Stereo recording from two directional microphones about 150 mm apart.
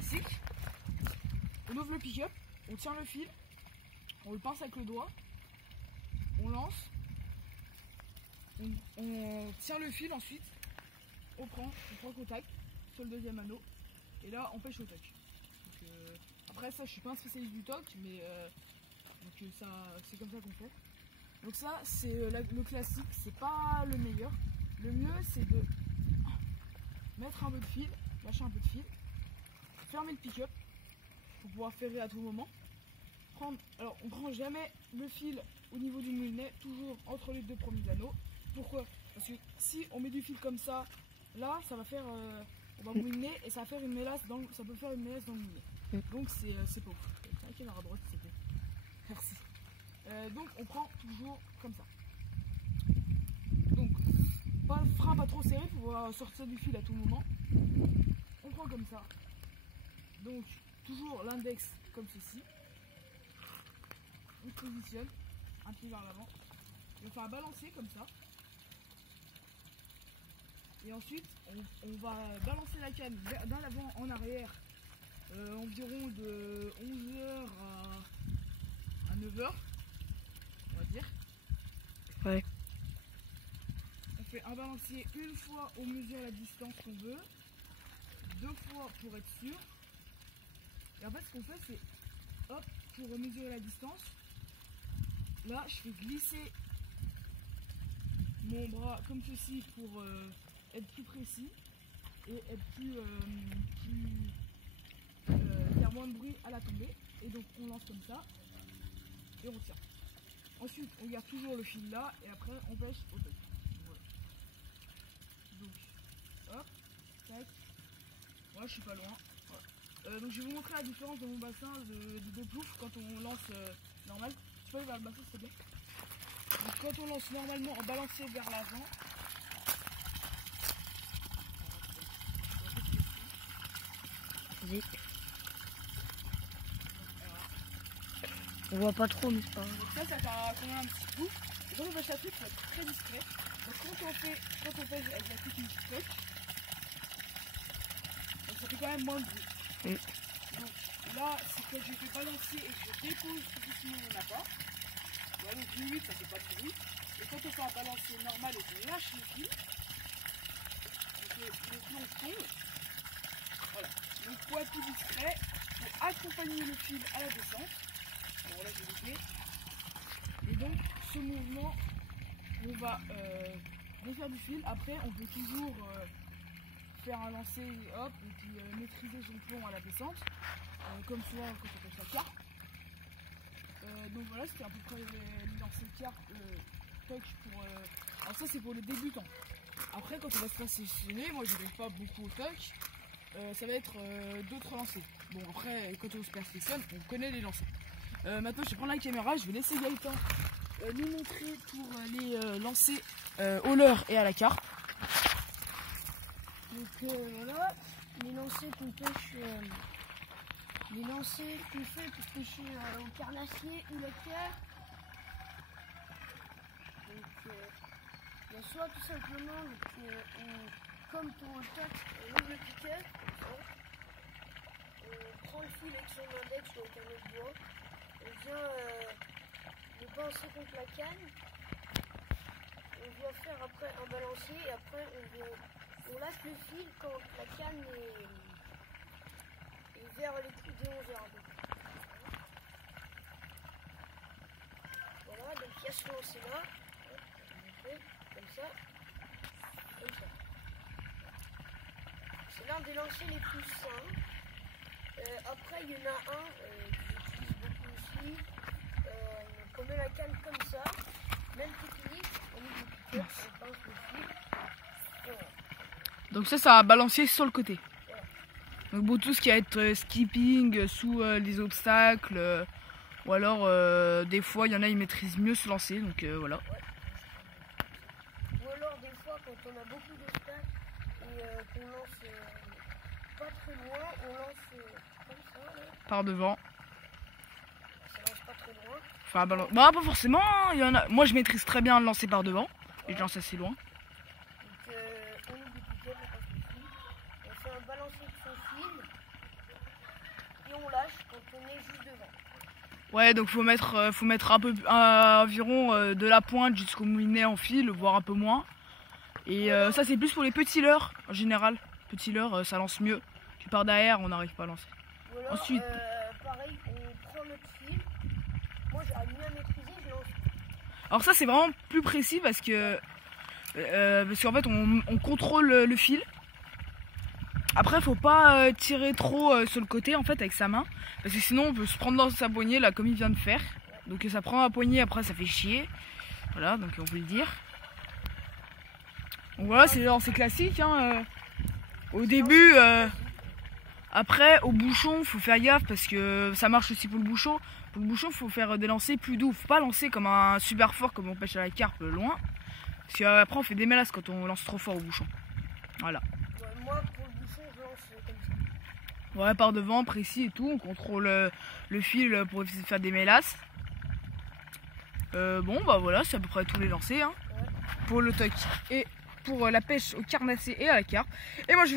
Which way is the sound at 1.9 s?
35° right (ahead or behind).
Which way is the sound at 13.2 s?
50° right (ahead or behind).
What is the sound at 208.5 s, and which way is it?
Speech, centre (ahead or behind).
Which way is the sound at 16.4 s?
45° right (ahead or behind).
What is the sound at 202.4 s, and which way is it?
Speech, 30° left (ahead or behind).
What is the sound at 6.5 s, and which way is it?
Speech, 40° right (ahead or behind).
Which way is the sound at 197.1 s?
Centre (ahead or behind).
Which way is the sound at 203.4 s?
20° left (ahead or behind).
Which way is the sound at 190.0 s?
10° right (ahead or behind).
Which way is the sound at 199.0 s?
Centre (ahead or behind).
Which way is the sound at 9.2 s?
90° right.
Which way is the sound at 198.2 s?
15° right (ahead or behind).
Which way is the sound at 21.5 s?
25° right (ahead or behind).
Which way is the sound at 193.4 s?
25° right (ahead or behind).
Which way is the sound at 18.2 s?
50° right (ahead or behind).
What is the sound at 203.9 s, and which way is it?
Speech, 60° left (ahead or behind).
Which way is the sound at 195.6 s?
25° right (ahead or behind).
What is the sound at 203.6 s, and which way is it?
Speech, 35° left (ahead or behind).